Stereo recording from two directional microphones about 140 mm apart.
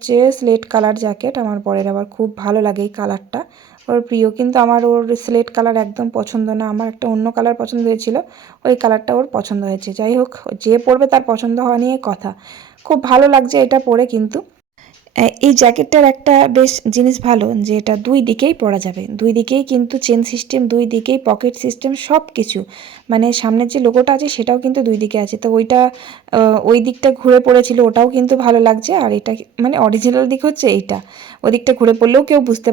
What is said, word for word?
যে slate colour jacket, আমার বরের আবার খুব ভালো লাগে এই কালারটা, ওর প্রিয়। কিন্তু আমার ওর স্লেট কালার একদম পছন্দ না, আমার একটা অন্য কালার পছন্দ হয়েছিল, ওই কালারটা ওর পছন্দ হয়েছে। যাই হোক, যে পরবে তার পছন্দ হওয়া নিয়ে কথা। খুব ভালো লাগছে এটা পরে। কিন্তু এই জ্যাকেটটার একটা বেশ জিনিস ভালো যে এটা দুই দিকেই পরা যাবে, দুই দিকেই কিন্তু চেন সিস্টেম, দুই দিকেই পকেট সিস্টেম, সব কিছু। মানে সামনের যে লোগোটা আছে সেটাও কিন্তু দুই দিকে আছে, তো ওইটা ওই দিকটা ঘুরে পড়েছিল, ওটাও কিন্তু ভালো লাগছে। আর এটা মানে অরিজিনাল দিক হচ্ছে এইটা, ওই দিকটা ঘুরে পড়লেও কেউ বুঝতে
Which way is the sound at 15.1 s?
55° right (ahead or behind).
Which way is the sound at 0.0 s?
30° right (ahead or behind).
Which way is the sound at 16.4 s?
50° right (ahead or behind).